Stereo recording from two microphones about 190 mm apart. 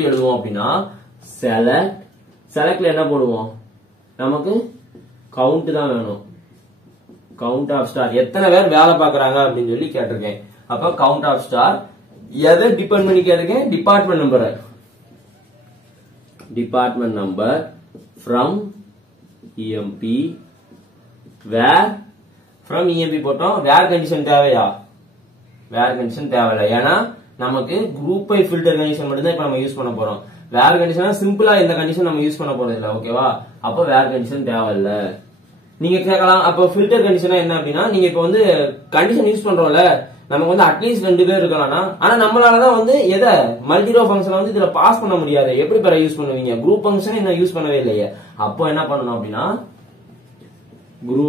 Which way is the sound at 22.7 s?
15° left (ahead or behind).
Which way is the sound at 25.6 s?
15° left (ahead or behind).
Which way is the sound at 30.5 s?
20° left (ahead or behind).